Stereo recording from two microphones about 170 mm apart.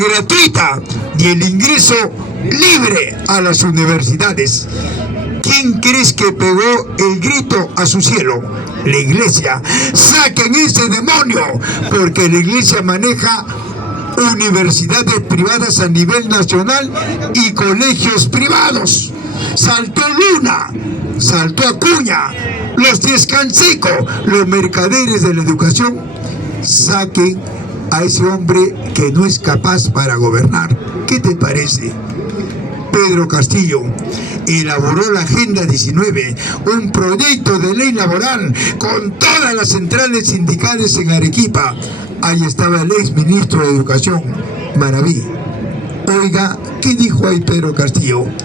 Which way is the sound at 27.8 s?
25° right (ahead or behind).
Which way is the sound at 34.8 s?
20° right (ahead or behind).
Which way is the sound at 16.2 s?
25° right (ahead or behind).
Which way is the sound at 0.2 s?
15° right (ahead or behind).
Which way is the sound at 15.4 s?
25° right (ahead or behind).